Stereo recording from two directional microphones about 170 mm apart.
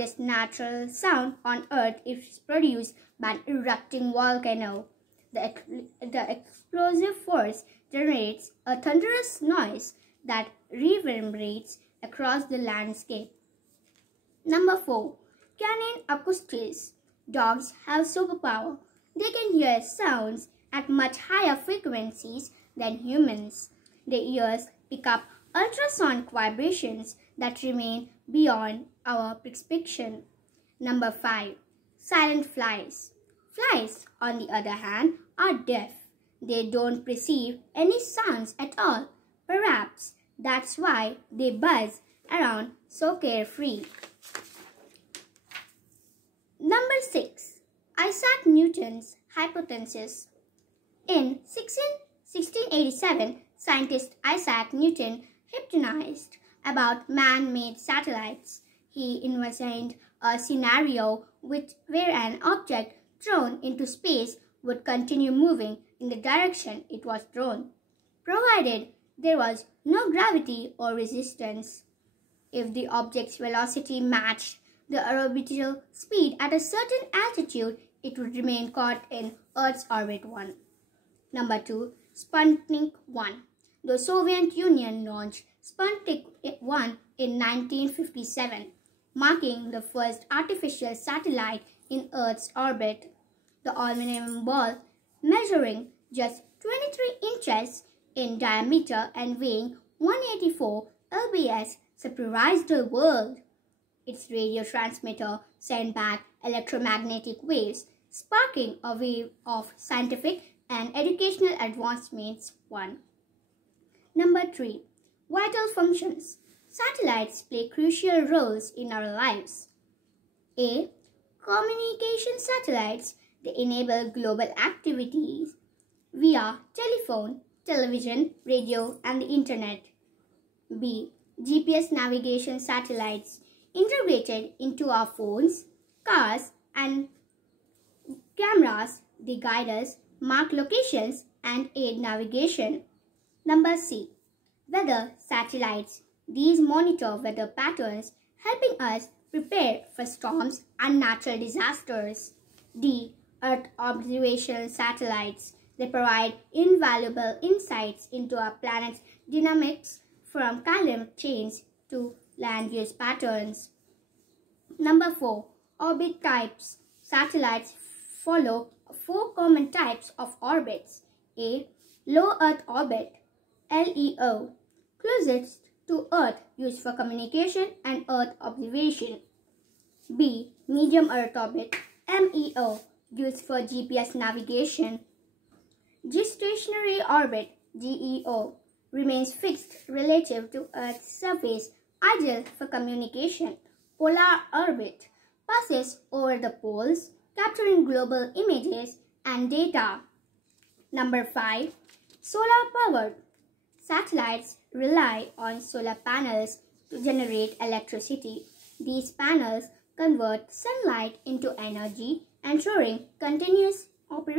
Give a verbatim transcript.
The natural sound on Earth is produced by an erupting volcano. The, the explosive force generates a thunderous noise that reverberates across the landscape. Number four. Canine acoustics. Dogs have superpower. They can hear sounds at much higher frequencies than humans. Their ears pick up ultrasonic vibrations that remain beyond our perception. Number five. Silent flies. Flies, on the other hand, are deaf. They don't perceive any sounds at all. Perhaps that's why they buzz around so carefree. Number six. Isaac Newton's hypothesis. In sixteen eighty-seven, scientist Isaac Newton hypothesized about man-made satellites. He envisioned a scenario which, where an object thrown into space would continue moving in the direction it was thrown, provided there was no gravity or resistance. If the object's velocity matched the orbital speed at a certain altitude, it would remain caught in Earth's orbit one. Number two. Sputnik one. The Soviet Union launched Sputnik one in nineteen fifty-seven, marking the first artificial satellite in Earth's orbit. The aluminum ball, measuring just twenty-three inches in diameter and weighing one hundred eighty-four pounds, surprised the world. Its radio transmitter sent back electromagnetic waves, sparking a wave of scientific and educational advancements. One. Number three. Vital functions. Satellites play crucial roles in our lives. A. Communication satellites. They enable global activities via telephone, television, radio, and the internet. B. G P S navigation satellites integrated into our phones, cars, and cameras. They guide us, mark locations, and aid navigation. Number C. Weather satellites. These monitor weather patterns, helping us prepare for storms and natural disasters. D. Earth observation satellites. They provide invaluable insights into our planet's dynamics, from climate change to land use patterns. Number four. Orbit types. Satellites follow four common types of orbits. A. Low Earth orbit, L E O, closest to Earth, used for communication and Earth observation. B. Medium Earth orbit, M E O, used for G P S navigation. Geostationary orbit, G E O, remains fixed relative to Earth's surface, ideal for communication. Polar orbit passes over the poles, capturing global images and data. Number five. Solar powered. Satellites rely on solar panels to generate electricity. These panels convert sunlight into energy, ensuring continuous operation.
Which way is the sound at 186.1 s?
15° left (ahead or behind).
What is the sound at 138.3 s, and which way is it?
A child's voice, 10° left (ahead or behind).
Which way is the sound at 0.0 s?
15° left (ahead or behind).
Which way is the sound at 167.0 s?
15° left (ahead or behind).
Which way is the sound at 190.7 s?
10° left (ahead or behind).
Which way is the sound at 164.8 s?
10° left (ahead or behind).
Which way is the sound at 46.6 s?
15° left (ahead or behind).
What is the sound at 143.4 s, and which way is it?
A woman's voice, 10° left (ahead or behind).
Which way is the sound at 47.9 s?
15° left (ahead or behind).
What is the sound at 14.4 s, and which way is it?
A woman's voice, 15° left (ahead or behind).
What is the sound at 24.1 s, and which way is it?
A woman's voice, 10° left (ahead or behind).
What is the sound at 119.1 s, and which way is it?
A child's voice, 10° left (ahead or behind).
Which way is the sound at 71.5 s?
15° left (ahead or behind).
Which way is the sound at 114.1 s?
15° left (ahead or behind).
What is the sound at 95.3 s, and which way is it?
A child's voice, 15° left (ahead or behind).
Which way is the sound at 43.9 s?
20° right (ahead or behind).